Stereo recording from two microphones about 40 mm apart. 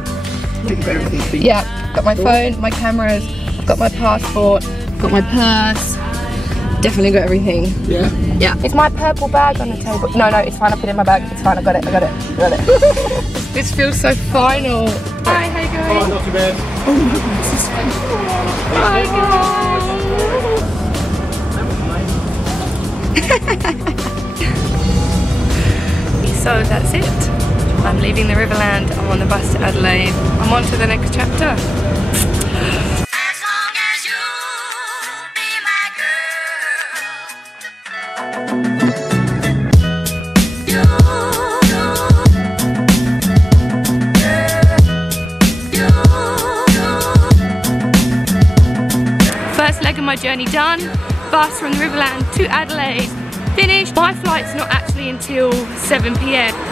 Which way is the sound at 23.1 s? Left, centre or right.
Centre.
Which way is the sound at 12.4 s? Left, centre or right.
Left.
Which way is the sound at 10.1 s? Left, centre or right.
Left.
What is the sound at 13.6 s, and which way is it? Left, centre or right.
Speech, centre.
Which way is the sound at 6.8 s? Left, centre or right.
Centre.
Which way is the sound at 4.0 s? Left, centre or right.
Centre.